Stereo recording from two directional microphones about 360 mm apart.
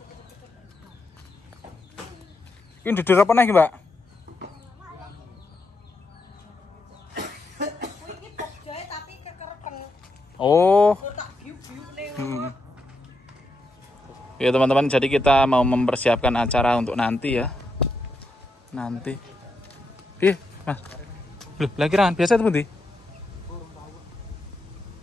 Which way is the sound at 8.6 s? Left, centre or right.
Centre.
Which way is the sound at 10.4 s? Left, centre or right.
Centre.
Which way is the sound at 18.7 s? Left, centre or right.
Centre.